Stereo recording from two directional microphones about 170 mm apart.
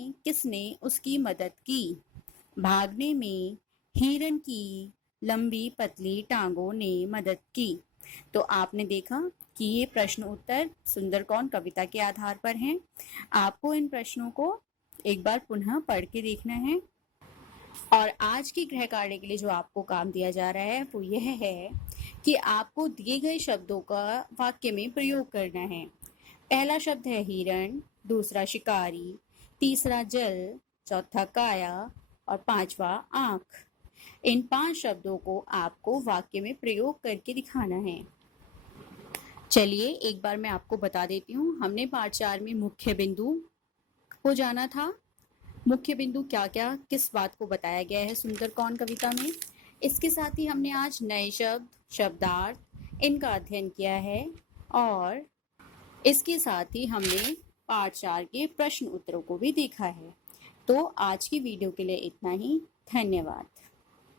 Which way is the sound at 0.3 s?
45° left (ahead or behind).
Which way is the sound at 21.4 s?
45° left (ahead or behind).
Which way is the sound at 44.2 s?
50° left (ahead or behind).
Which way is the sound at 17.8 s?
50° left (ahead or behind).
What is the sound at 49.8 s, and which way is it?
Speech, 50° left (ahead or behind).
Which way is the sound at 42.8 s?
50° left (ahead or behind).